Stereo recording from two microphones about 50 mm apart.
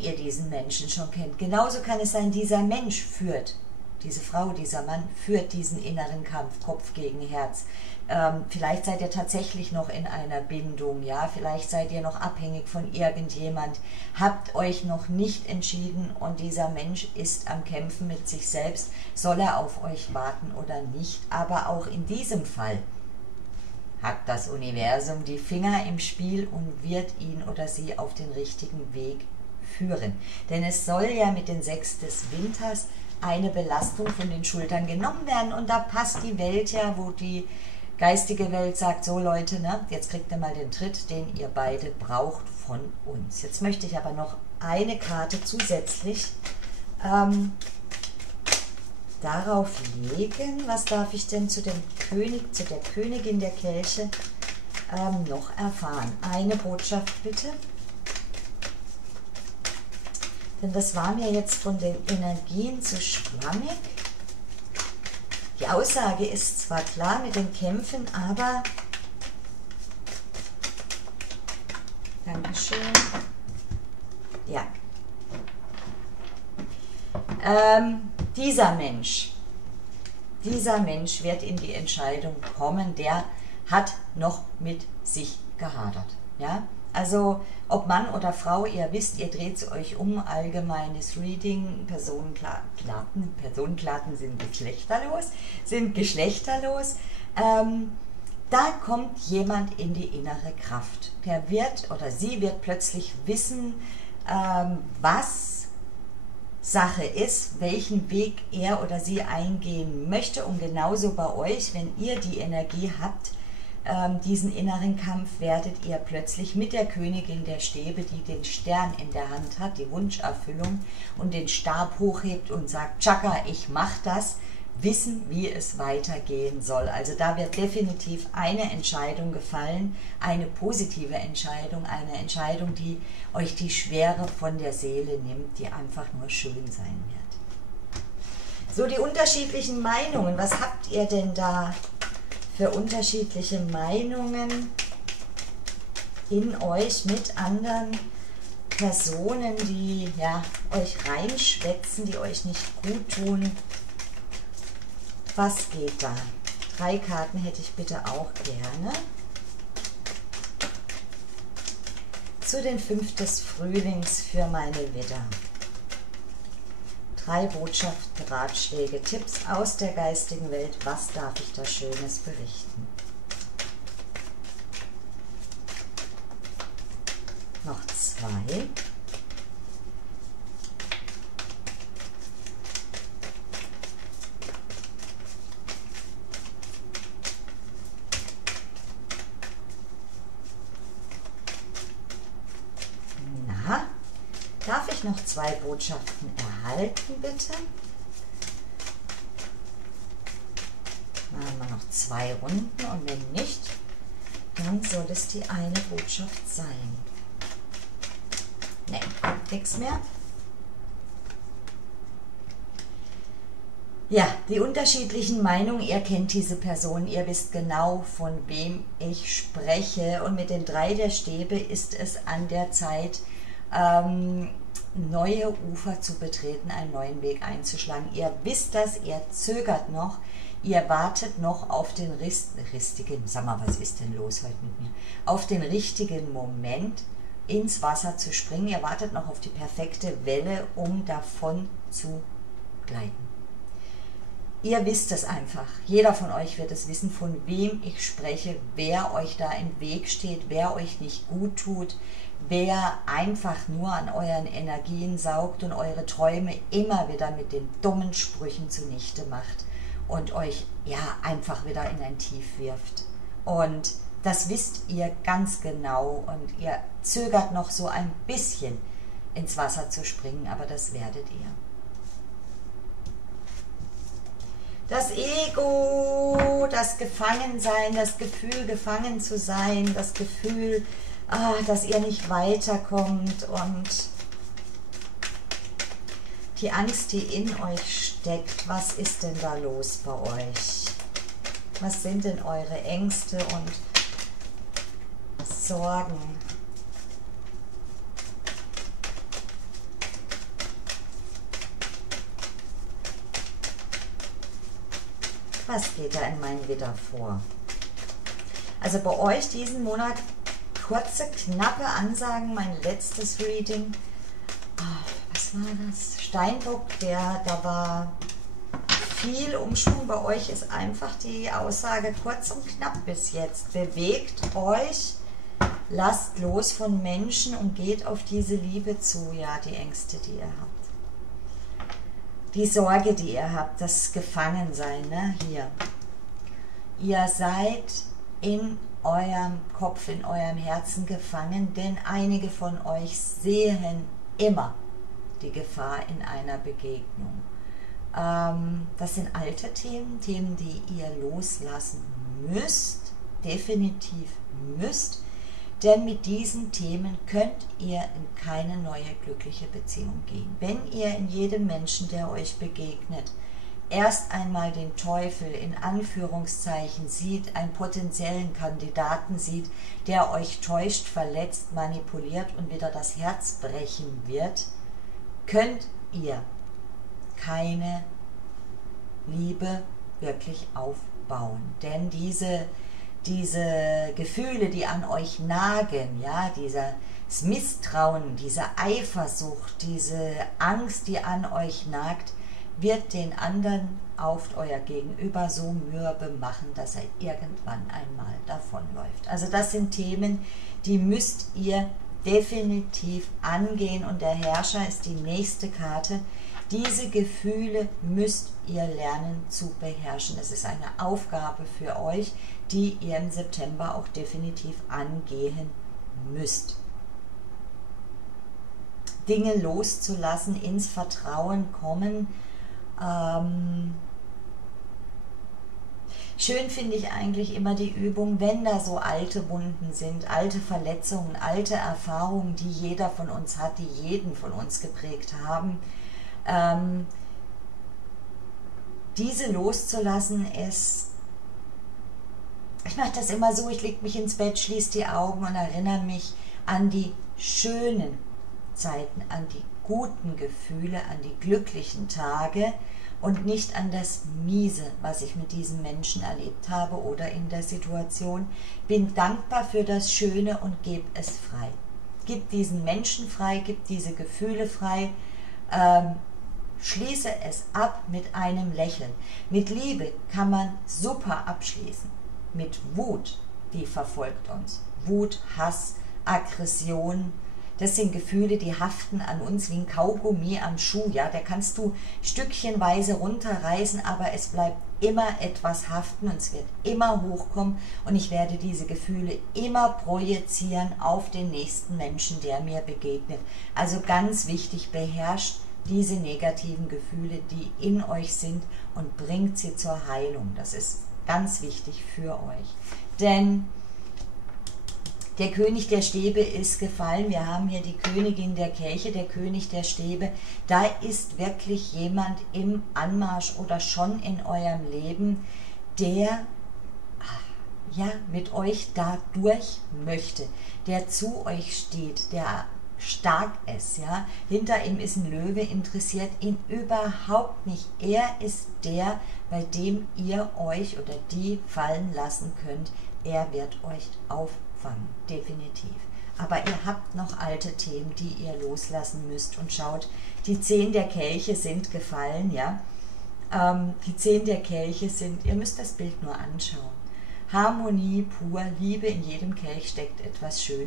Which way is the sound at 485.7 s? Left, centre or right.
Centre.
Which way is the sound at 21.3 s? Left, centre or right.
Right.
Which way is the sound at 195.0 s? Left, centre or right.
Right.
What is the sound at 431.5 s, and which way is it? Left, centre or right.
A woman's voice, centre.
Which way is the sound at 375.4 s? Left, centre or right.
Centre.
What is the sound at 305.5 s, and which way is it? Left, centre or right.
A woman's voice, right.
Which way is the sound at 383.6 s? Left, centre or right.
Centre.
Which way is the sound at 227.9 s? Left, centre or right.
Centre.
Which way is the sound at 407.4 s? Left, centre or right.
Right.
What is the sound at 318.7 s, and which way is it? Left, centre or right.
Dishes, right.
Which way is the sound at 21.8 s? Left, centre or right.
Centre.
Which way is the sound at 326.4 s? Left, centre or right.
Centre.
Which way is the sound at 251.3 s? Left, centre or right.
Centre.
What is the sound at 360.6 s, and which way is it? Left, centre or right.
Speech, centre.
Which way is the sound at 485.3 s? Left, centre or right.
Right.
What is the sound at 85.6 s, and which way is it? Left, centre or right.
A woman's voice, centre.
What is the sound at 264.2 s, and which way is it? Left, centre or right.
A woman's voice, centre.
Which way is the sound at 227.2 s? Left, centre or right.
Right.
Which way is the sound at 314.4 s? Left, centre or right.
Right.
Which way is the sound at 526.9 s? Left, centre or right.
Centre.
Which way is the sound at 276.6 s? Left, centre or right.
Centre.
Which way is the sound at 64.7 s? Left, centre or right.
Right.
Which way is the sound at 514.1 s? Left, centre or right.
Right.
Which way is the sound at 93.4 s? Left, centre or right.
Centre.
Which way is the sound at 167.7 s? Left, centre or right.
Right.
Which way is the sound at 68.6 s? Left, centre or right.
Right.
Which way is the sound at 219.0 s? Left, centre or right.
Right.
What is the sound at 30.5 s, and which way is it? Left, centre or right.
Speech, right.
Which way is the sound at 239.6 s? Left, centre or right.
Right.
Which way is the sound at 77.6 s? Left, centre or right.
Centre.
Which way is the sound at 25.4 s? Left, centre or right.
Centre.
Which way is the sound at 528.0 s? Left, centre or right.
Centre.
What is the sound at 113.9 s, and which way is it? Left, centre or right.
Speech, right.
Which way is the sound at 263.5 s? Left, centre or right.
Right.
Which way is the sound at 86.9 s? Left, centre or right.
Centre.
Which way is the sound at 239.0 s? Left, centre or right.
Centre.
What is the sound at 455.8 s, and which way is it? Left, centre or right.
A woman's voice, right.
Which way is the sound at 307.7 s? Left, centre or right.
Right.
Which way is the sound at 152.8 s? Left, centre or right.
Centre.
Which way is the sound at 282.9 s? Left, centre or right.
Right.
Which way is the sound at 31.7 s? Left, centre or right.
Centre.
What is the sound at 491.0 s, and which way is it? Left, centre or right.
Speech, right.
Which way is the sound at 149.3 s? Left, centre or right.
Right.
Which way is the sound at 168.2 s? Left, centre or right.
Centre.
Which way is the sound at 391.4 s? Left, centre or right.
Centre.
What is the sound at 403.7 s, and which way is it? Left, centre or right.
Speech, right.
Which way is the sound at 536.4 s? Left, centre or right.
Centre.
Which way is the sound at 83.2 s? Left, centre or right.
Centre.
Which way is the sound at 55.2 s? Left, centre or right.
Centre.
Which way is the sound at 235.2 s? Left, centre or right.
Centre.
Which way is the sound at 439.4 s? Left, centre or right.
Centre.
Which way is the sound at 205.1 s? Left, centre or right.
Right.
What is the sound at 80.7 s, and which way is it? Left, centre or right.
Speech, centre.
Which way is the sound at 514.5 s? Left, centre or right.
Centre.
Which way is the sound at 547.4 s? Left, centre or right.
Right.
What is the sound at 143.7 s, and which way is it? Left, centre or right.
A woman's voice, right.